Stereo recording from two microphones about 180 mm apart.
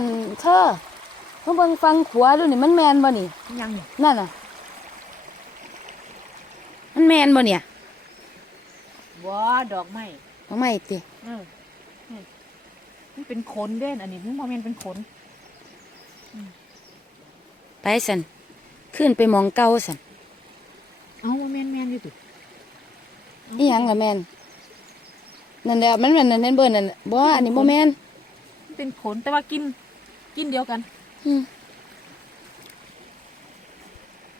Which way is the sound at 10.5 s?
15° left (ahead or behind).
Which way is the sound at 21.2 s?
55° left (ahead or behind).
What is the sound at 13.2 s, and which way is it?
Speech, 5° left (ahead or behind).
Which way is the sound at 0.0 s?
20° left (ahead or behind).